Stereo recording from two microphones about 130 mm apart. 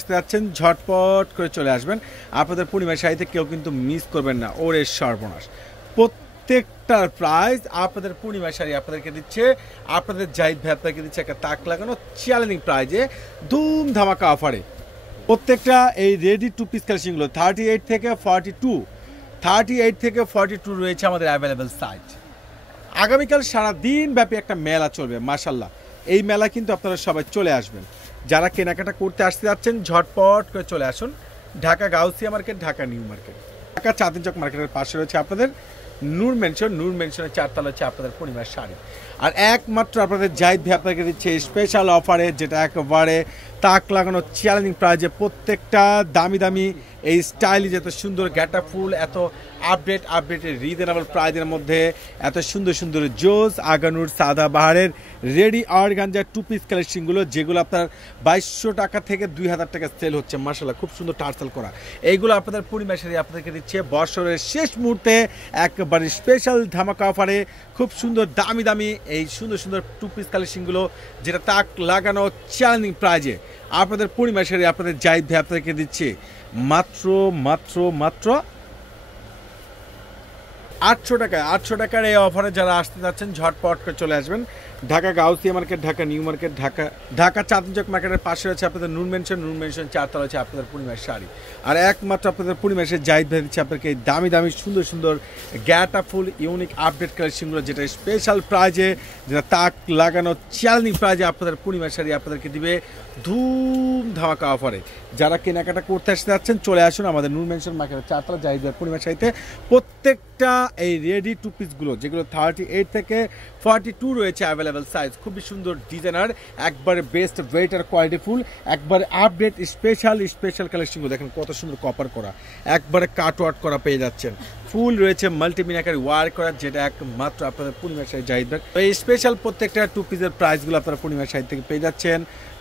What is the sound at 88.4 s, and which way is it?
A man's voice, centre (ahead or behind).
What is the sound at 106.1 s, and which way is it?
Speech, 5° left (ahead or behind).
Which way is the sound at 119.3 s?
20° left (ahead or behind).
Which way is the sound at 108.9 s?
10° left (ahead or behind).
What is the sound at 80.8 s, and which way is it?
Speech, 5° left (ahead or behind).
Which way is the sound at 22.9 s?
Centre (ahead or behind).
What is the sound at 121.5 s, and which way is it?
Speech, 5° right (ahead or behind).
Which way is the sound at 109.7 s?
Centre (ahead or behind).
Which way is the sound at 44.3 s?
10° right (ahead or behind).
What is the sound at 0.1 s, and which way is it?
Speech, centre (ahead or behind).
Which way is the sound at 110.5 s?
Centre (ahead or behind).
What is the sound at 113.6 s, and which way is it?
A man's voice, 10° left (ahead or behind).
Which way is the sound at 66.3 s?
10° right (ahead or behind).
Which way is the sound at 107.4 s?
25° left (ahead or behind).